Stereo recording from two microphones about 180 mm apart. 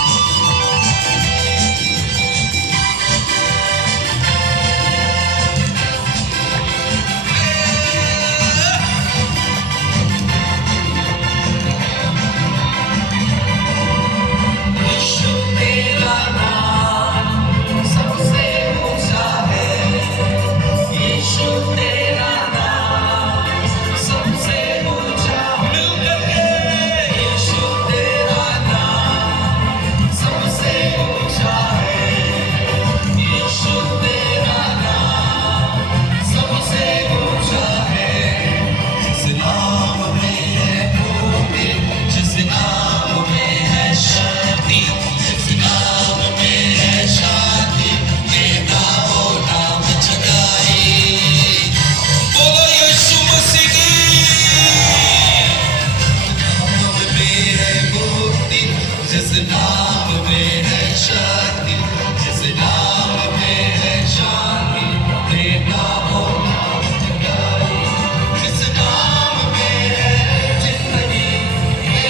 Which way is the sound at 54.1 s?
70° left (ahead or behind).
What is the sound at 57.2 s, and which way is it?
Music, 75° left (ahead or behind).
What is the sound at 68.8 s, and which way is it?
Music, 70° left (ahead or behind).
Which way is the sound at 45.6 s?
85° left.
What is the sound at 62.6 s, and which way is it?
Music, 75° left (ahead or behind).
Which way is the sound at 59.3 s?
75° left (ahead or behind).